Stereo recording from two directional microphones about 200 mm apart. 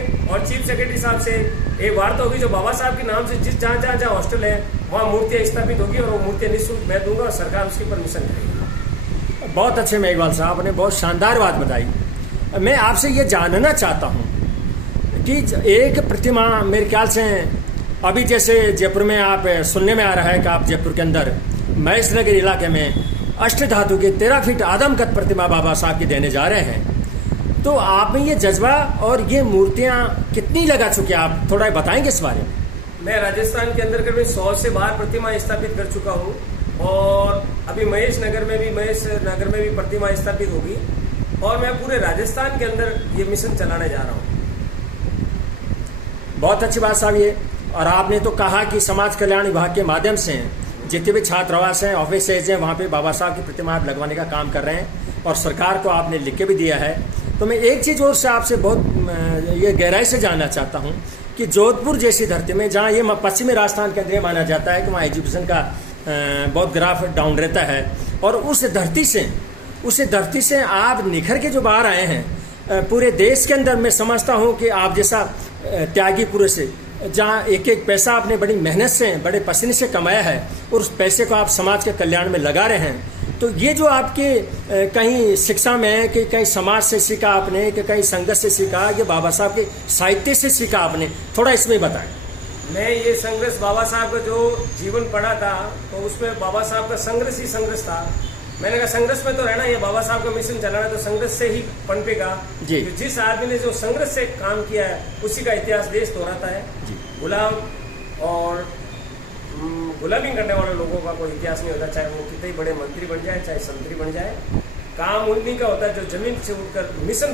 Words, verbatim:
और chief secretary साहब से एक वार्ता होगी जो बाबा साहब के नाम से जिस जहाँ जहाँ जहाँ हॉस्टल है वहाँ मूर्तियाँ स्थापित होगी और वो मूर्तियाँ निःशुल्क मैं दूंगा और सरकार उसकी परमिशन करेगी। बहुत अच्छे मेघवाल साहब ने बहुत शानदार बात बताई। मैं आपसे ये जानना चाहता हूँ कि एक प्रतिमा मेरे ख्याल से अभी जैसे जयपुर में आप सुनने में आ रहा है कि आप जयपुर के अंदर महेश नगर इलाके में अष्ट धातु के तेरह फीट आदमकद प्रतिमा बाबा साहब की देने जा रहे हैं, तो आप में ये जज्बा और ये मूर्तियाँ कितनी लगा चुके हैं, आप थोड़ा बताएंगे इस बारे में? मैं राजस्थान के अंदर करीब सौ से बाहर प्रतिमा स्थापित कर चुका हूँ और अभी महेश नगर में भी महेश नगर में भी प्रतिमा स्थापित होगी और मैं पूरे राजस्थान के अंदर ये मिशन चलाने जा रहा हूँ। बहुत अच्छी बात साहब ये। और आपने तो कहा कि समाज कल्याण विभाग के माध्यम से जितने भी छात्रावास हैं, ऑफिस हैं, वहाँ पे बाबा साहब की प्रतिमा आप लगवाने का काम कर रहे हैं और सरकार को आपने लिख के भी दिया है। तो मैं एक चीज़ और से आपसे बहुत ये गहराई से जानना चाहता हूँ कि जोधपुर जैसी धरती में जहाँ ये पश्चिमी राजस्थान के अंदर माना जाता है कि वहाँ एजुकेशन का बहुत ग्राफ डाउन रहता है और उस धरती से उस धरती से आप निखर के जो बाहर आए हैं, पूरे देश के अंदर मैं समझता हूँ कि आप जैसा त्यागी पुरुष से जहाँ एक एक पैसा आपने बड़ी मेहनत से बड़े पसीने से कमाया है और उस पैसे को आप समाज के कल्याण में लगा रहे हैं, तो ये जो आपके कहीं शिक्षा में है कि कहीं समाज से सीखा आपने कि कहीं संघर्ष से सीखा, ये बाबा साहब के साहित्य से सीखा आपने, थोड़ा इसमें बताएं। मैं ये संघर्ष बाबा साहब का जो जीवन पढ़ा था तो उसमें बाबा साहब का संघर्ष ही संघर्ष था। मैंने कहा संघर्ष में तो रहना, ये बाबा साहब का मिशन चलाना तो संघर्ष से ही पनपेगा। तो जिस आदमी ने जो संघर्ष से काम किया है उसी का इतिहास देश दोहराता है। गुलाम और गुलामी करने वाले लोगों का कोई इतिहास नहीं होता, चाहे वो कितने बड़े मंत्री बन जाए, चाहे संतरी बन जाए। काम उन्हीं का होता है जो जमीन से उठकर मिशन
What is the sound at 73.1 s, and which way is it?
Speech, 15° right (ahead or behind).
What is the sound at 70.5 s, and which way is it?
Speech, 20° right (ahead or behind).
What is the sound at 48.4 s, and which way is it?
A man's voice, 15° right (ahead or behind).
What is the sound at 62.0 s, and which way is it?
A man's voice, 15° right (ahead or behind).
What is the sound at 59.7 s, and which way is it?
A man's voice, 20° right (ahead or behind).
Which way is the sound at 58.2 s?
20° right (ahead or behind).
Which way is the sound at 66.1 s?
20° right (ahead or behind).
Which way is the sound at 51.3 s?
25° right (ahead or behind).